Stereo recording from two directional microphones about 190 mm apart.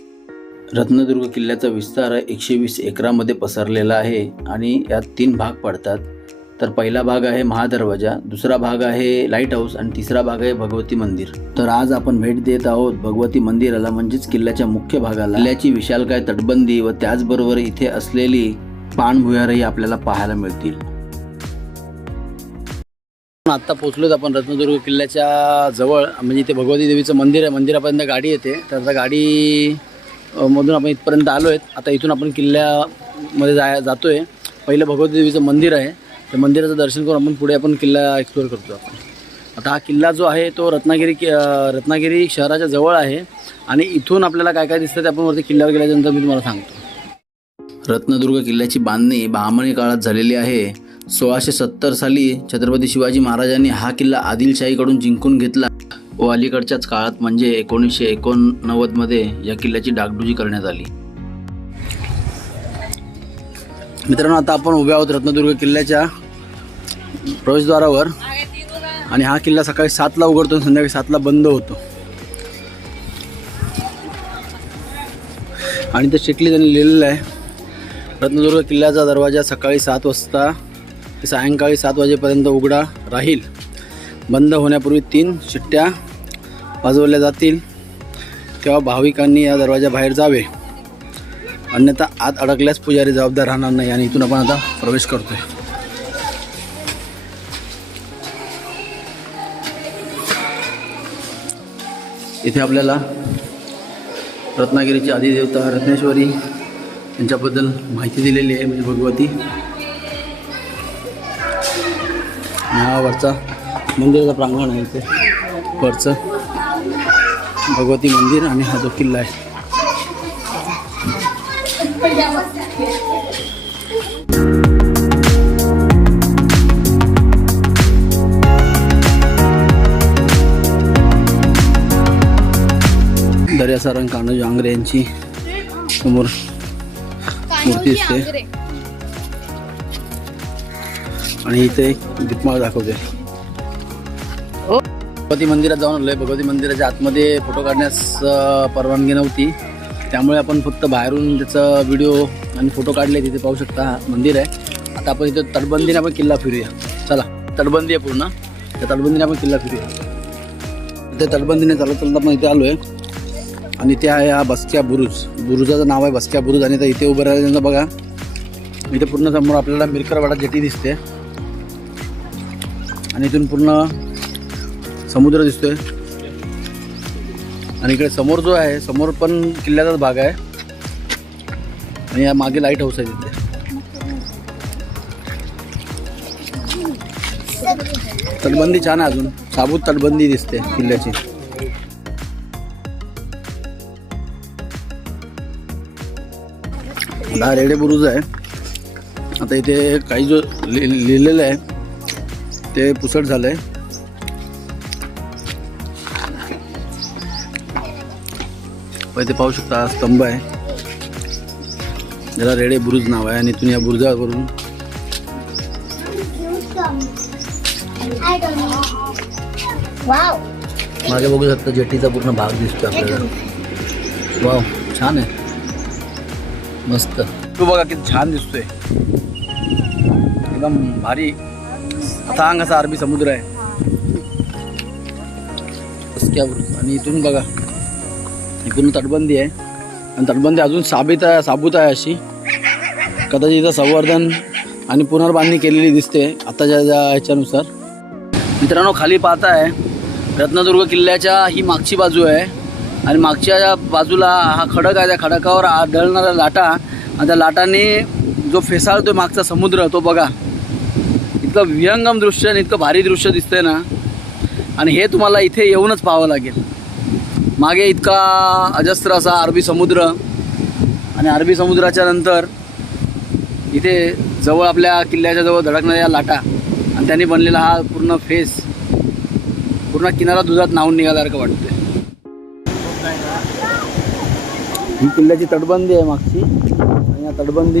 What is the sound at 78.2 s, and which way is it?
Speech, centre (ahead or behind).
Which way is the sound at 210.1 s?
15° left (ahead or behind).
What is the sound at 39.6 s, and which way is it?
Speech, 5° left (ahead or behind).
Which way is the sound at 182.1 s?
Centre (ahead or behind).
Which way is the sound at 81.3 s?
5° left (ahead or behind).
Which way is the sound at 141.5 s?
10° left (ahead or behind).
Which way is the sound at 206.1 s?
10° right (ahead or behind).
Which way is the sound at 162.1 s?
35° left (ahead or behind).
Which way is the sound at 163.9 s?
20° left (ahead or behind).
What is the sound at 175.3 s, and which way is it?
Speech, 10° left (ahead or behind).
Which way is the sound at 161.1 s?
15° left (ahead or behind).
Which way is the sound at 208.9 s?
Centre (ahead or behind).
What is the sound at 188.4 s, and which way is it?
Speech, centre (ahead or behind).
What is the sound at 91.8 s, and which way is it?
Speech, 10° left (ahead or behind).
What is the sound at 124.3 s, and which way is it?
Music, centre (ahead or behind).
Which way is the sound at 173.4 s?
10° left (ahead or behind).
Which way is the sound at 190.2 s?
15° left (ahead or behind).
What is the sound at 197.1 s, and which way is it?
Music, centre (ahead or behind).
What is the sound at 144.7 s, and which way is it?
Speech, 10° right (ahead or behind).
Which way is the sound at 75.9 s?
25° left (ahead or behind).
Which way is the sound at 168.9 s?
5° left (ahead or behind).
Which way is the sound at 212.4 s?
5° left (ahead or behind).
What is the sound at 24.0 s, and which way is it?
Speech, centre (ahead or behind).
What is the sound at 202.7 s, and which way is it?
Speech, 15° left (ahead or behind).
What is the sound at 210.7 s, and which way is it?
Music, centre (ahead or behind).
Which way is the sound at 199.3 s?
20° left (ahead or behind).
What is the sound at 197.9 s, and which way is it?
Speech, 20° left (ahead or behind).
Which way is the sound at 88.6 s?
5° left (ahead or behind).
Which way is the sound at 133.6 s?
10° left (ahead or behind).